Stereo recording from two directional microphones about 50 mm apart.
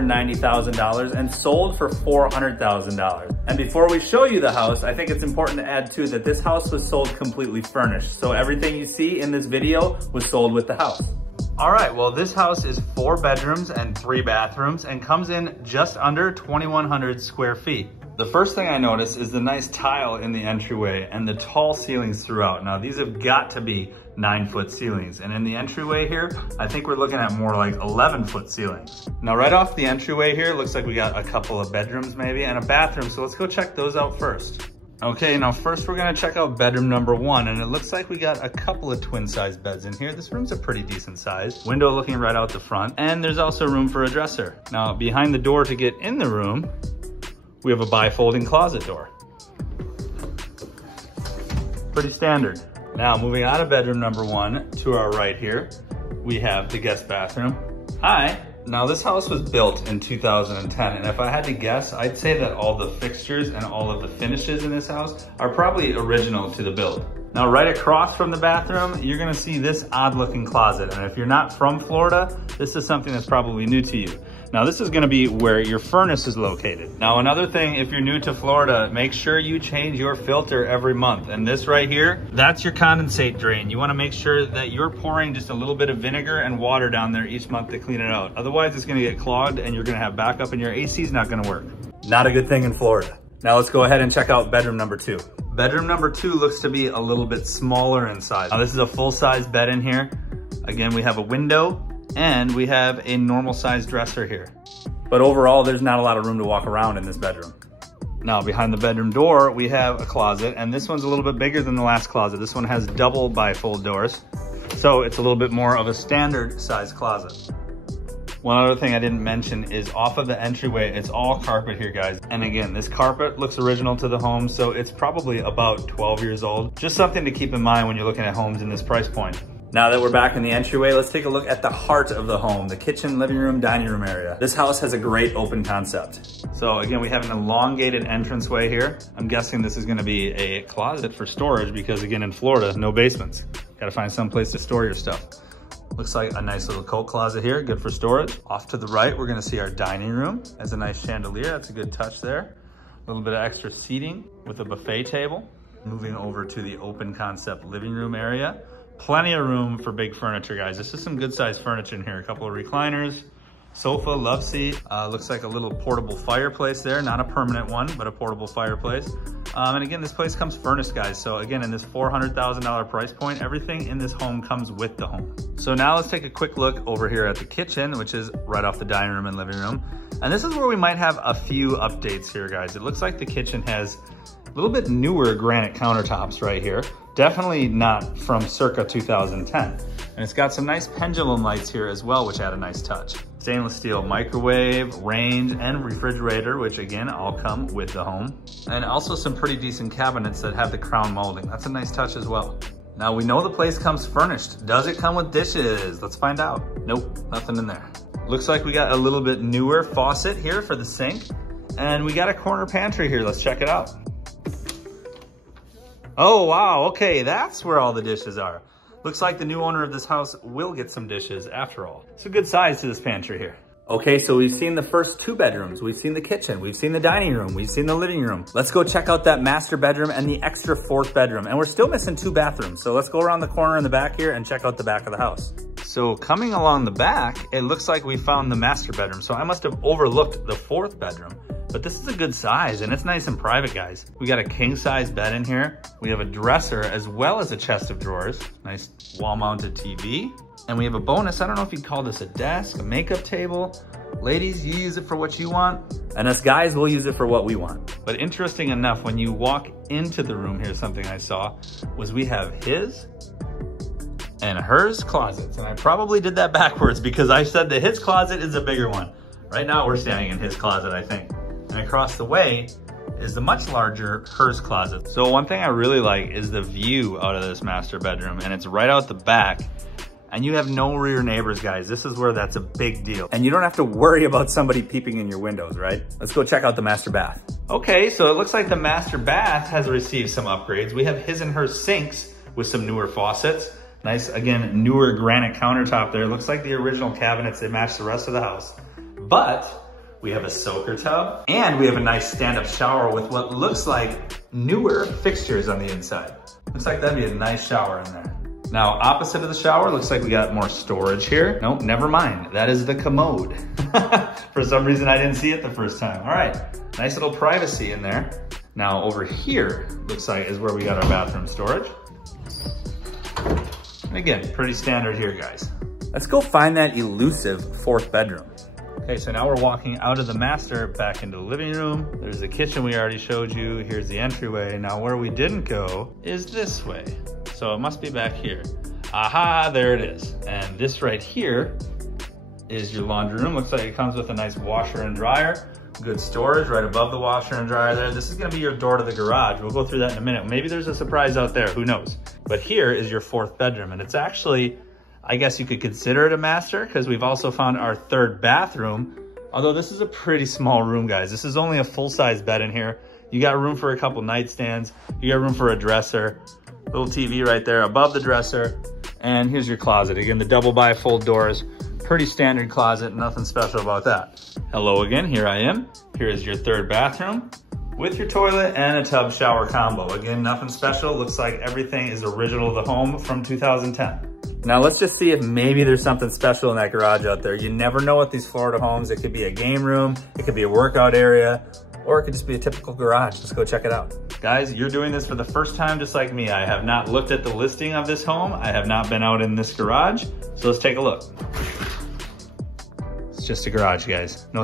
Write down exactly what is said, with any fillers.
ninety thousand dollars and sold for four hundred thousand dollars. And before we show you the house, I think it's important to add too that this house was sold completely furnished. So everything you see in this video was sold with the house. All right, well, this house is four bedrooms and three bathrooms and comes in just under twenty-one hundred square feet. The first thing I noticed is the nice tile in the entryway and the tall ceilings throughout. Now, these have got to be nine foot ceilings. And in the entryway here, I think we're looking at more like eleven foot ceilings. Now, right off the entryway here, looks like we got a couple of bedrooms maybe and a bathroom. So let's go check those out first. Okay, now first we're gonna check out bedroom number one, and it looks like we got a couple of twin size beds in here. This room's a pretty decent size. Window looking right out the front, and there's also room for a dresser. Now, behind the door to get in the room, we have a bifolding closet door. Pretty standard. Now, moving out of bedroom number one, to our right here, we have the guest bathroom. Hi. Now, this house was built in two thousand ten, and if I had to guess, I'd say that all the fixtures and all of the finishes in this house are probably original to the build. Now, right across from the bathroom, you're gonna see this odd looking closet, and if you're not from Florida, this is something that's probably new to you. Now, this is gonna be where your furnace is located. Now, another thing, if you're new to Florida, make sure you change your filter every month. And this right here, that's your condensate drain. You wanna make sure that you're pouring just a little bit of vinegar and water down there each month to clean it out. Otherwise, it's gonna get clogged and you're gonna have backup and your A C is not gonna work. Not a good thing in Florida. Now let's go ahead and check out bedroom number two. Bedroom number two looks to be a little bit smaller in size. Now, this is a full-size bed in here. Again, we have a window, and we have a normal size dresser here. But overall, there's not a lot of room to walk around in this bedroom. Now, behind the bedroom door, we have a closet, and this one's a little bit bigger than the last closet. This one has double bifold doors, so it's a little bit more of a standard size closet. One other thing I didn't mention is off of the entryway, it's all carpet here, guys. And again, this carpet looks original to the home, so it's probably about twelve years old. Just something to keep in mind when you're looking at homes in this price point. Now that we're back in the entryway, let's take a look at the heart of the home, the kitchen, living room, dining room area. This house has a great open concept. So again, we have an elongated entranceway here. I'm guessing this is gonna be a closet for storage because again, in Florida, no basements. Gotta find some place to store your stuff. Looks like a nice little coat closet here, good for storage. Off to the right, we're gonna see our dining room. Has a nice chandelier, that's a good touch there. A little bit of extra seating with a buffet table. Moving over to the open concept living room area. Plenty of room for big furniture, guys. This is some good sized furniture in here. A couple of recliners, sofa, love seat. Uh, looks like a little portable fireplace there. Not a permanent one, but a portable fireplace. Um, and again, this place comes furnished, guys. So again, in this four hundred thousand dollar price point, everything in this home comes with the home. So now let's take a quick look over here at the kitchen, which is right off the dining room and living room. And this is where we might have a few updates here, guys. It looks like the kitchen has a little bit newer granite countertops right here. Definitely not from circa two thousand ten. And it's got some nice pendulum lights here as well, which add a nice touch. Stainless steel microwave, range, and refrigerator, which again, all come with the home. And also some pretty decent cabinets that have the crown molding. That's a nice touch as well. Now we know the place comes furnished. Does it come with dishes? Let's find out. Nope, nothing in there. Looks like we got a little bit newer faucet here for the sink. And we got a corner pantry here. Let's check it out. Oh, wow. Okay, that's where all the dishes are. Looks like the new owner of this house will get some dishes after all. It's a good size to this pantry here. Okay, so we've seen the first two bedrooms. We've seen the kitchen. We've seen the dining room. We've seen the living room. Let's go check out that master bedroom and the extra fourth bedroom. And we're still missing two bathrooms. So let's go around the corner in the back here and check out the back of the house. So coming along the back, it looks like we found the master bedroom. So I must have overlooked the fourth bedroom. But this is a good size and it's nice and private, guys. We got a king size bed in here. We have a dresser as well as a chest of drawers. Nice wall mounted T V. And we have a bonus. I don't know if you'd call this a desk, a makeup table. Ladies, you use it for what you want. And us guys, we'll use it for what we want. But interesting enough, when you walk into the room, here's something I saw, was we have his and hers closets. And I probably did that backwards because I said that his closet is a bigger one. Right now we're standing in his closet, I think. And across the way is the much larger hers closet. So one thing I really like is the view out of this master bedroom, and it's right out the back. And you have no rear neighbors, guys. This is where that's a big deal. And you don't have to worry about somebody peeping in your windows, right? Let's go check out the master bath. Okay, so it looks like the master bath has received some upgrades. We have his and her sinks with some newer faucets. Nice, again, newer granite countertop there. Looks like the original cabinets, they match the rest of the house. But we have a soaker tub and we have a nice stand-up shower with what looks like newer fixtures on the inside. Looks like that'd be a nice shower in there. Now, opposite of the shower, looks like we got more storage here. Nope, never mind. That is the commode. For some reason, I didn't see it the first time. All right, nice little privacy in there. Now, over here, looks like is where we got our bathroom storage. And again, pretty standard here, guys. Let's go find that elusive fourth bedroom. Okay, so now we're walking out of the master back into the living room. There's the kitchen we already showed you. Here's the entryway. Now, where we didn't go is this way. So it must be back here. Aha, there it is. And this right here is your laundry room. Looks like it comes with a nice washer and dryer. Good storage right above the washer and dryer there. This is gonna be your door to the garage. We'll go through that in a minute. Maybe there's a surprise out there, who knows? But here is your fourth bedroom. And it's actually, I guess you could consider it a master because we've also found our third bathroom. Although this is a pretty small room, guys. This is only a full-size bed in here. You got room for a couple nightstands. You got room for a dresser. Little T V right there above the dresser. And here's your closet. Again, the double bifold doors. Pretty standard closet, nothing special about that. Hello again, here I am. Here is your third bathroom with your toilet and a tub shower combo. Again, nothing special. Looks like everything is original to the home from two thousand ten. Now let's just see if maybe there's something special in that garage out there. You never know with these Florida homes. It could be a game room, it could be a workout area, or it could just be a typical garage. Let's go check it out. Guys, you're doing this for the first time just like me. I have not looked at the listing of this home. I have not been out in this garage. So let's take a look. It's just a garage, guys. No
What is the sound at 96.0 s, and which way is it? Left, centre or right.
A man's voice, left.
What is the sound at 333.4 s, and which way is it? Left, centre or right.
Speech, left.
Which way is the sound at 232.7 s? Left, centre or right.
Right.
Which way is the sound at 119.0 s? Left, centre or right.
Left.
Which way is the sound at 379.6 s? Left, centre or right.
Left.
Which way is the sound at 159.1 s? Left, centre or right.
Left.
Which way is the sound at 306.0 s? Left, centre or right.
Left.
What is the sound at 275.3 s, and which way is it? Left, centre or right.
Speech, left.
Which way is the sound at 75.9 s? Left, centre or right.
Centre.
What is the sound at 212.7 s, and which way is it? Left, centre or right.
Speech, left.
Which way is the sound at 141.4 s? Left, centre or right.
Centre.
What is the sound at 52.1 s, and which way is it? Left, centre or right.
A man's voice, left.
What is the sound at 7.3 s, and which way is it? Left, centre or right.
Speech, right.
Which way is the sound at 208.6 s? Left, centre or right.
Left.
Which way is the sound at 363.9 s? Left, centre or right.
Left.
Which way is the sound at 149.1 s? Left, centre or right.
Left.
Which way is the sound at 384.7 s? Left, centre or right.
Right.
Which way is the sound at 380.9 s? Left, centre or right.
Left.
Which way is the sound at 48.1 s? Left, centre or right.
Left.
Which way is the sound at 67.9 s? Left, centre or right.
Left.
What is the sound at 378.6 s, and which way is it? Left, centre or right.
Speech, left.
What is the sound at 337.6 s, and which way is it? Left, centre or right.
Speech, centre.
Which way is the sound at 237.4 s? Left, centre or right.
Left.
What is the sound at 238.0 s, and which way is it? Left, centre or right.
Speech, left.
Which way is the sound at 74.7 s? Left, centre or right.
Left.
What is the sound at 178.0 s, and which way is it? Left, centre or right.
Speech, left.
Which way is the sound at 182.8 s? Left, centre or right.
Left.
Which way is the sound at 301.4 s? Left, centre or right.
Left.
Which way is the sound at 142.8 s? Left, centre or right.
Left.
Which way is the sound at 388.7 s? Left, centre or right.
Right.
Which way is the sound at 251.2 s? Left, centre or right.
Left.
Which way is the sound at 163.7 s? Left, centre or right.
Left.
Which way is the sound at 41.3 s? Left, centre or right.
Left.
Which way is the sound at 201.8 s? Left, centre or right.
Left.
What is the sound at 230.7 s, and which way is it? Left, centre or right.
Speech, right.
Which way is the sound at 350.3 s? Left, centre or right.
Left.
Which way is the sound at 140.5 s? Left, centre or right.
Left.